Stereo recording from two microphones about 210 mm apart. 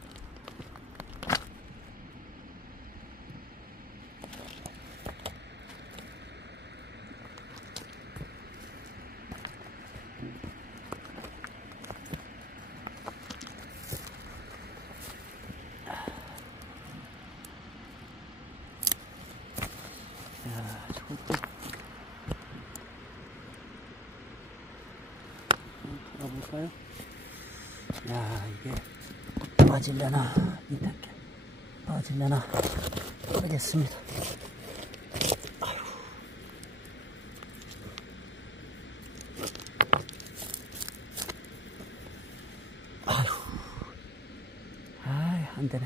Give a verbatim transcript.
가볼까요? 야, 이게 빠질려나 밑에 게 빠질려나 모르겠습니다. 아유. 아유. 아이, 안 되네.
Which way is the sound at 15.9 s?
5° right (ahead or behind).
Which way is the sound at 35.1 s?
30° right (ahead or behind).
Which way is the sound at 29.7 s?
15° right (ahead or behind).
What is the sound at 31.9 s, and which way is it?
Speech, 15° right (ahead or behind).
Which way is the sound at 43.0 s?
25° right (ahead or behind).